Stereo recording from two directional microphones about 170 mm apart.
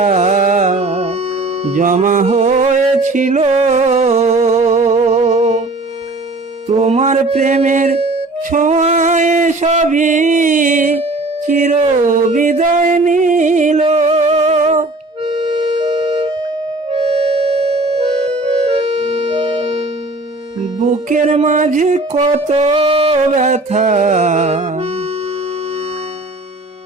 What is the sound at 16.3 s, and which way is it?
Music, 25° right (ahead or behind).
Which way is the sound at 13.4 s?
45° right (ahead or behind).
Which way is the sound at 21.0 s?
50° right (ahead or behind).